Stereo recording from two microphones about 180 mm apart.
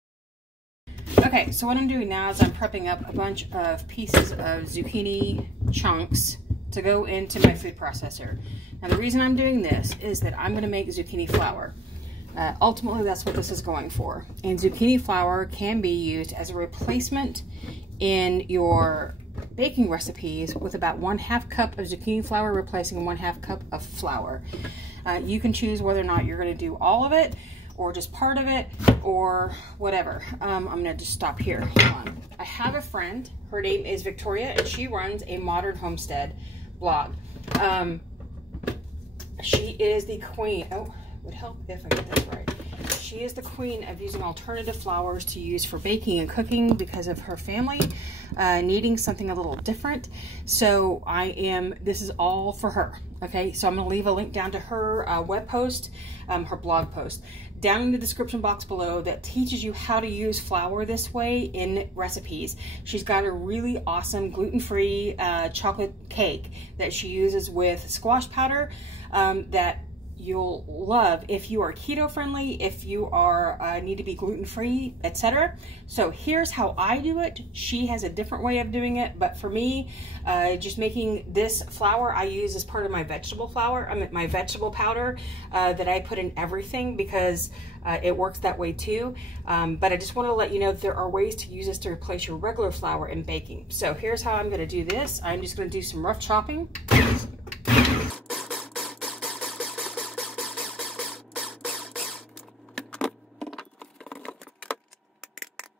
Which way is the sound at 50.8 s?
35° right (ahead or behind).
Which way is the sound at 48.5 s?
15° right (ahead or behind).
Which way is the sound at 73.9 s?
35° right (ahead or behind).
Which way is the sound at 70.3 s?
35° right (ahead or behind).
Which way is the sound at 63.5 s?
30° right (ahead or behind).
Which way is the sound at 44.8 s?
40° right (ahead or behind).